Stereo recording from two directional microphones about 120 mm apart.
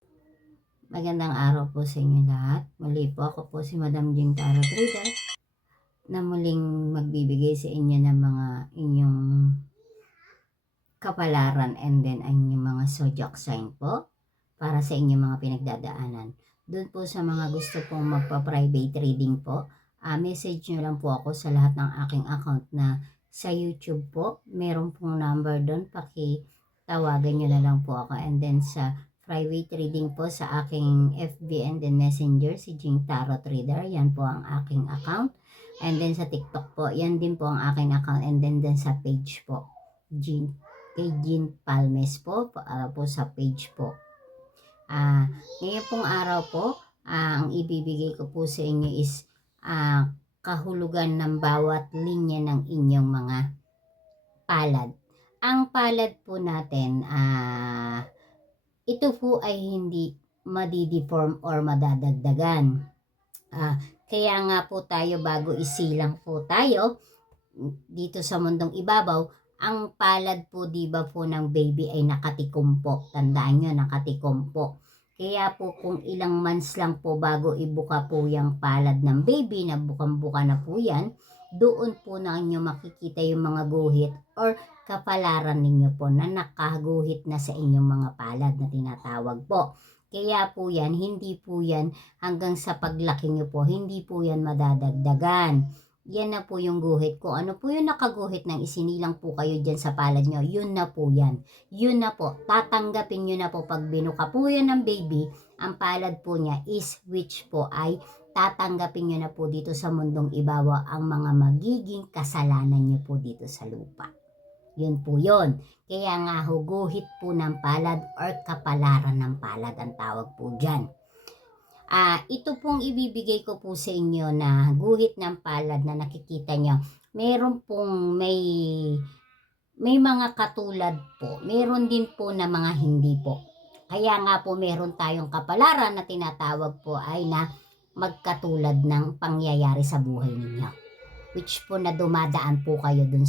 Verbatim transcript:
Magandang araw po sa inyo lahat. Muli po ako po si Madam Jing Tarot Reader na muling magbibigay sa inyo ng mga inyong kapalaran and then ang inyong mga zodiac sign po para sa inyong mga pinagdadaanan. Doon po sa mga gusto pong magpa-private reading po, uh, message nyo lang po ako sa lahat ng aking account na sa YouTube po. Meron pong number doon, pakitawagan nyo na lang po ako, and then sa private reading po sa aking F B and then Messenger, si Jing Tarot Reader, yan po ang aking account. And then sa TikTok po, yan din po ang aking account. And then, then sa page po, Jing, kay Jing Palmes po, para po sa page po. Uh, ngayon pong araw po, uh, ang ibibigay ko po sa inyo is uh, kahulugan ng bawat linya ng inyong mga palad. Ang palad po natin, ah, uh, ito po ay hindi madideform or madadagdagan. Uh, kaya nga po tayo, bago isilang po tayo dito sa mundong ibabaw, ang palad po diba po ng baby ay nakatikom po. Tandaan nyo, nakatikom po. Kaya po kung ilang months lang po bago ibuka po yung palad ng baby, na bukang-buka na po yan, doon po na inyo makikita yung mga guhit or kapalaran ninyo po na nakaguhit na sa inyong mga palad na tinatawag po. Kaya po yan, hindi po yan hanggang sa paglaki nyo po, hindi po yan madadagdagan. Yan na po yung guhit ko. Ano po yung nakaguhit ng isinilang po kayo dyan sa palad nyo? Yun na po yan. Yun na po. Tatanggapin nyo na po pag binuka po yan ng baby, ang palad po niya is which po ay tatanggapin nyo na po dito sa mundong ibabaw ang mga magiging kasalanan nyo po dito sa lupa. Yun po yun. Kaya nga huguhit po ng palad or kapalaran ng palad ang tawag po dyan. Uh, ito pong ibibigay ko po sa inyo na guhit ng palad na nakikita nyo. Meron pong may, may mga katulad po. Meron din po na mga hindi po. Kaya nga po meron tayong kapalaran na tinatawag po ay na magkatulad ng pangyayari sa buhay ninyo. Which po na dumadaan po kayo dun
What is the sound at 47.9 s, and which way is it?
Speech, 25° right (ahead or behind).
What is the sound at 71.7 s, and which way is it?
Speech, 25° right (ahead or behind).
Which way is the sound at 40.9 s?
20° right (ahead or behind).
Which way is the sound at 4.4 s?
Centre (ahead or behind).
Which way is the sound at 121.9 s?
30° right (ahead or behind).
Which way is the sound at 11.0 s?
20° right (ahead or behind).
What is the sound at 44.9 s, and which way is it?
A woman's voice, 25° right (ahead or behind).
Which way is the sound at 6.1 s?
20° right (ahead or behind).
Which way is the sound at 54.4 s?
35° right (ahead or behind).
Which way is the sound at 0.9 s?
25° right (ahead or behind).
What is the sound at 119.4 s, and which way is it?
Speech, 30° right (ahead or behind).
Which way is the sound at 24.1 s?
20° right (ahead or behind).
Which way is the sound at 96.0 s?
30° right (ahead or behind).